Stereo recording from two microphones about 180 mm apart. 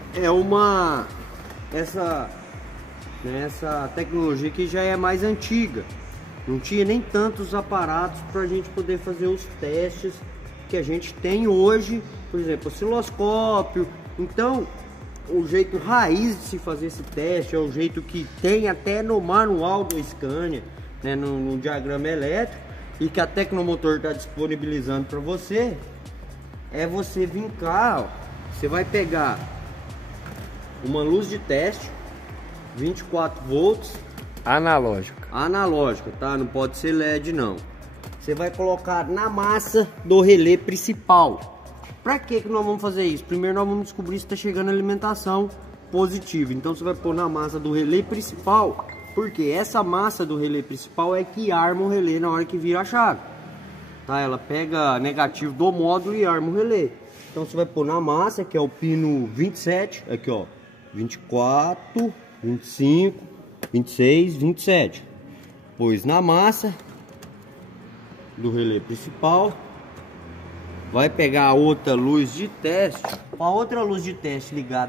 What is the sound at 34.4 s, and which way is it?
Speech, 15° left (ahead or behind).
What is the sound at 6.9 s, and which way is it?
Speech, 20° left (ahead or behind).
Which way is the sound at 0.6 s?
20° left (ahead or behind).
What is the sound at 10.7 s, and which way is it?
Speech, 15° left (ahead or behind).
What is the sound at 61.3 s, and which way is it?
Speech, 35° left (ahead or behind).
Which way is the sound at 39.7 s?
30° left (ahead or behind).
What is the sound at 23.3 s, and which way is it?
Speech, 15° left (ahead or behind).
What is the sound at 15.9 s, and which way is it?
Speech, 20° left (ahead or behind).